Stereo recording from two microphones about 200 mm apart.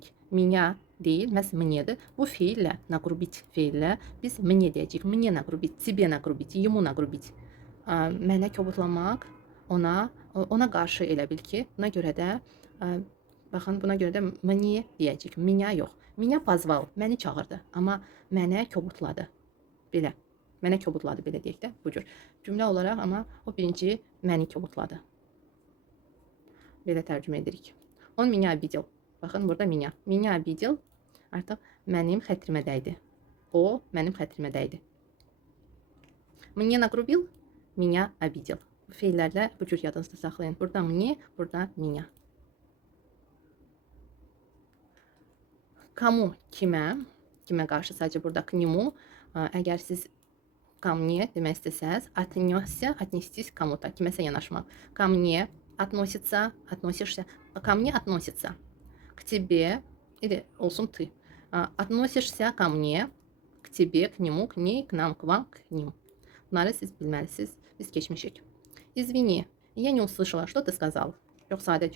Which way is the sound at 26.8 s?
55° right (ahead or behind).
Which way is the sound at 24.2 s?
55° right (ahead or behind).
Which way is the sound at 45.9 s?
55° right (ahead or behind).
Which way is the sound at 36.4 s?
55° right (ahead or behind).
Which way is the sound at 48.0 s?
55° right (ahead or behind).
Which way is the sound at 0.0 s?
55° right (ahead or behind).